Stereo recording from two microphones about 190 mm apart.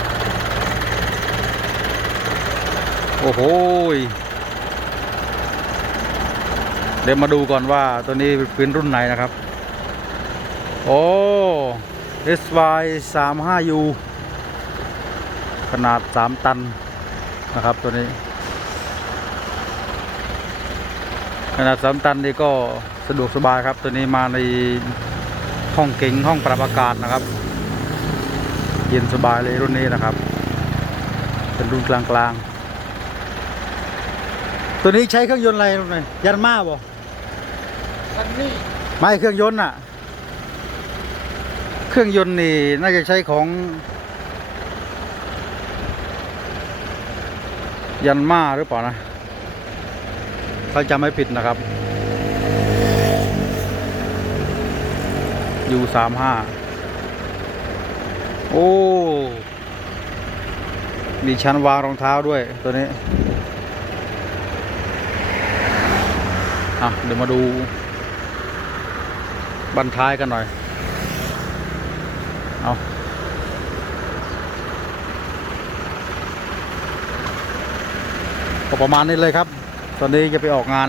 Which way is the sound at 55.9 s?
5° left (ahead or behind).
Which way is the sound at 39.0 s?
20° left (ahead or behind).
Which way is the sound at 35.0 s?
45° left (ahead or behind).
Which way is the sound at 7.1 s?
Centre (ahead or behind).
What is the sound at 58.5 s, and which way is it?
Speech, 20° left (ahead or behind).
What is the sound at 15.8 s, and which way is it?
Speech, 10° left (ahead or behind).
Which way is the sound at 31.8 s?
10° left (ahead or behind).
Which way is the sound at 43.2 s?
15° right (ahead or behind).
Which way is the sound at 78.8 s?
25° left (ahead or behind).